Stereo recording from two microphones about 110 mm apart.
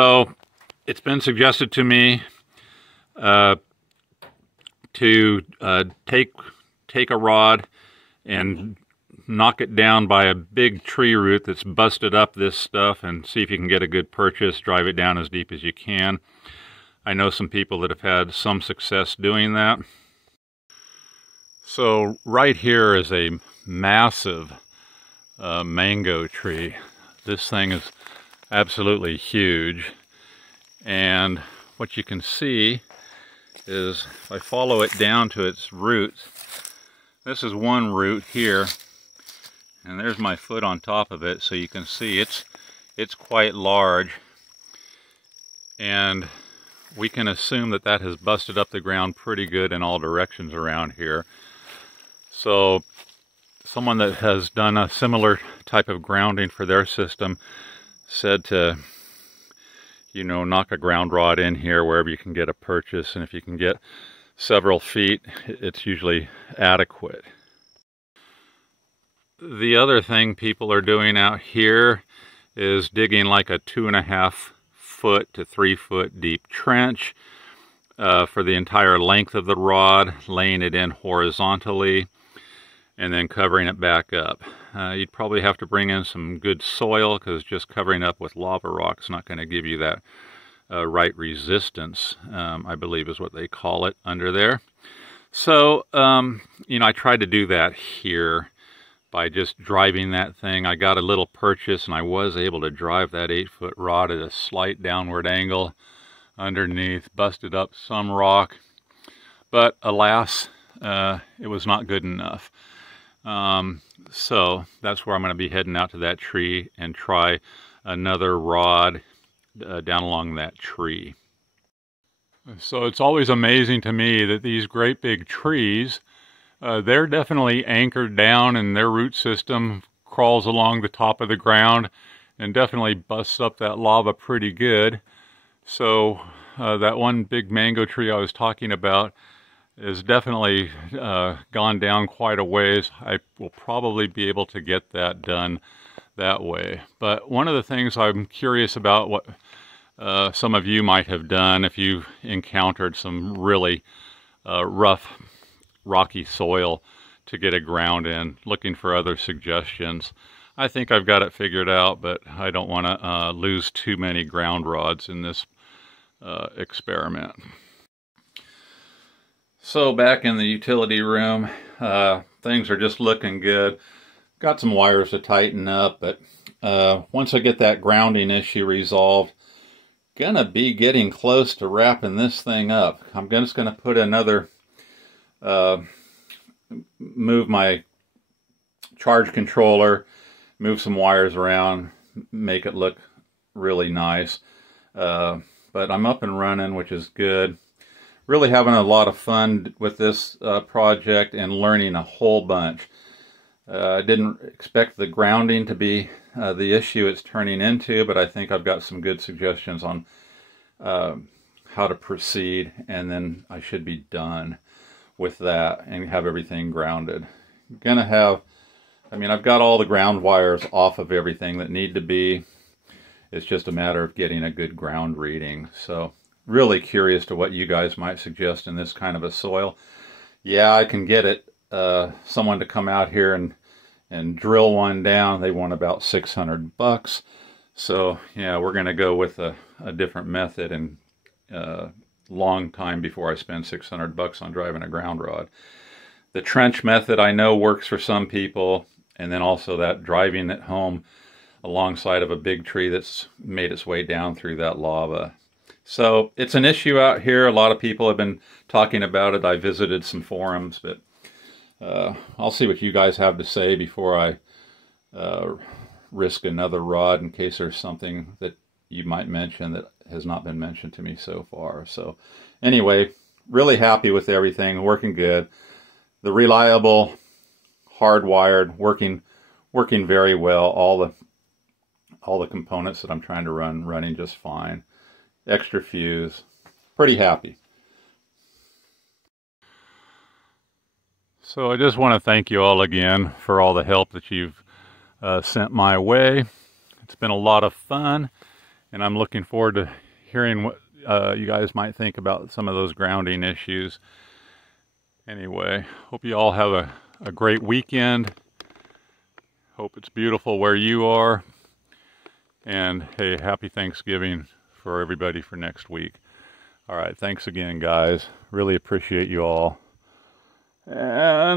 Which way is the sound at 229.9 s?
30° right (ahead or behind).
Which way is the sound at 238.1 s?
15° right (ahead or behind).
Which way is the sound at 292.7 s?
5° left (ahead or behind).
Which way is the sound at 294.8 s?
15° left (ahead or behind).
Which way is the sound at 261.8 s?
70° right (ahead or behind).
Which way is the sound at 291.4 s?
10° right (ahead or behind).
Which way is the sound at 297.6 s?
20° right (ahead or behind).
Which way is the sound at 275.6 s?
30° right (ahead or behind).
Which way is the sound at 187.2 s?
25° right (ahead or behind).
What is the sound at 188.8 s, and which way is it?
Speech, 25° right (ahead or behind).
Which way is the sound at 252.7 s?
5° left (ahead or behind).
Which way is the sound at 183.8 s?
30° right (ahead or behind).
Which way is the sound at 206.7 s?
25° right (ahead or behind).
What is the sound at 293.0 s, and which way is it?
Speech, 20° left (ahead or behind).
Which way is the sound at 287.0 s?
45° right (ahead or behind).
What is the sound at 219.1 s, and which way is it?
Speech, 30° right (ahead or behind).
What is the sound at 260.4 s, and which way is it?
Speech, 25° right (ahead or behind).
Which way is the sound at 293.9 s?
5° left (ahead or behind).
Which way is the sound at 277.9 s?
30° right (ahead or behind).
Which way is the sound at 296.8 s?
20° left (ahead or behind).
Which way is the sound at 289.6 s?
10° left (ahead or behind).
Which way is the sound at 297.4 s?
Centre (ahead or behind).